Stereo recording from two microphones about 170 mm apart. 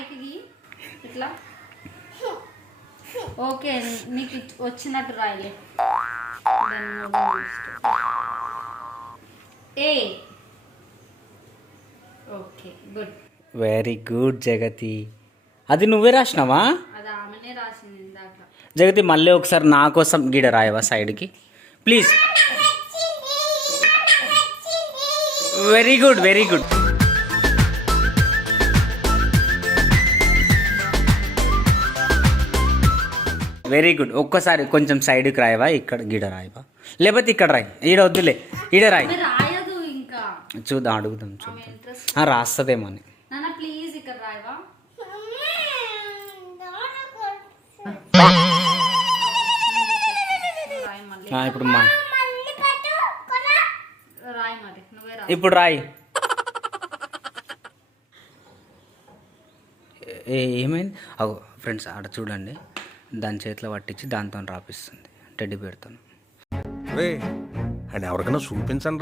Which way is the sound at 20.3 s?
10° left (ahead or behind).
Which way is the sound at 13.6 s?
10° left (ahead or behind).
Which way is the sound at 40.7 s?
15° left (ahead or behind).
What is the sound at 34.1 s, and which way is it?
Speech, 15° left (ahead or behind).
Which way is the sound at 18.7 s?
25° left (ahead or behind).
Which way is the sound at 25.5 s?
5° left (ahead or behind).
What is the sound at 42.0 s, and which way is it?
Speech, 30° left (ahead or behind).